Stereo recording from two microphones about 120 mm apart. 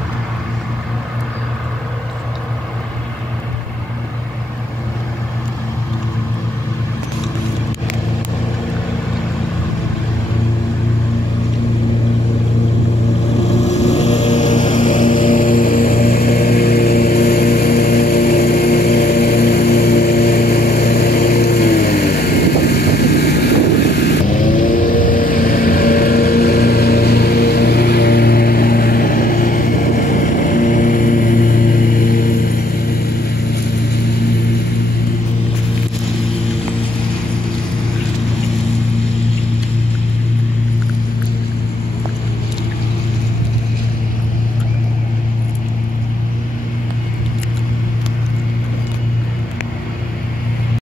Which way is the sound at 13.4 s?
65° left (ahead or behind).